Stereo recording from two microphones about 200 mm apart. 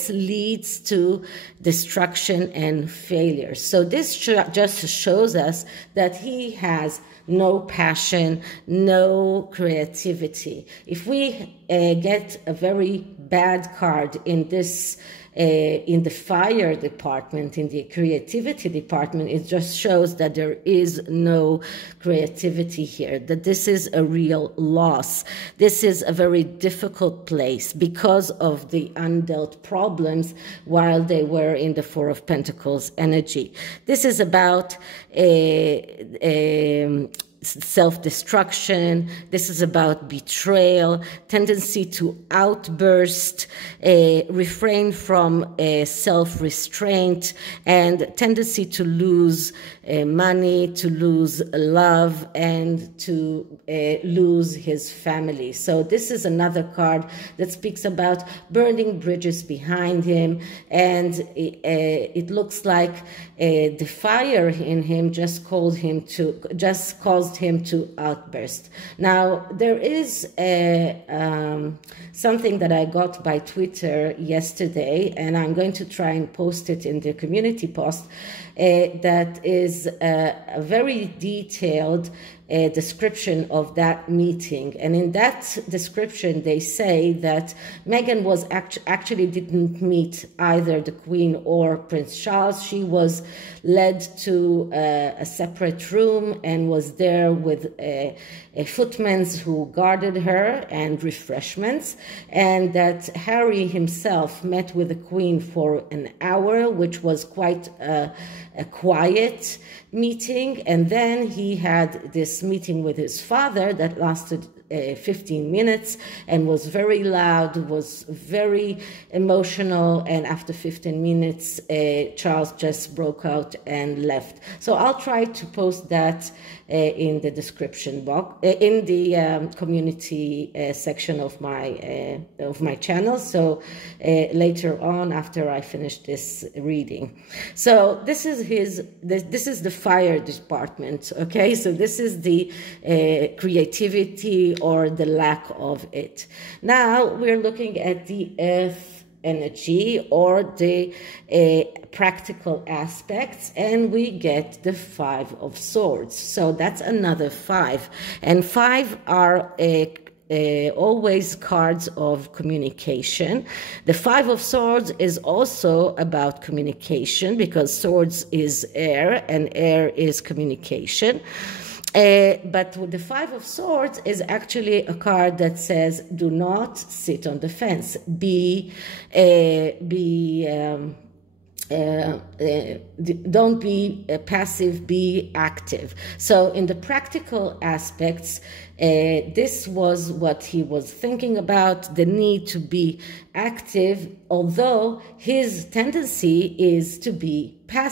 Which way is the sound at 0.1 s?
45° right (ahead or behind).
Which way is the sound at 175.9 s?
45° right (ahead or behind).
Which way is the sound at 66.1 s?
45° right (ahead or behind).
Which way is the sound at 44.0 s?
55° right (ahead or behind).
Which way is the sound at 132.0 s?
40° right (ahead or behind).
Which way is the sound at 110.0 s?
45° right (ahead or behind).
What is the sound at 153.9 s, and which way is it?
Speech, 45° right (ahead or behind).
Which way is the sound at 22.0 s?
45° right (ahead or behind).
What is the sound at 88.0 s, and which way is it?
A woman's voice, 40° right (ahead or behind).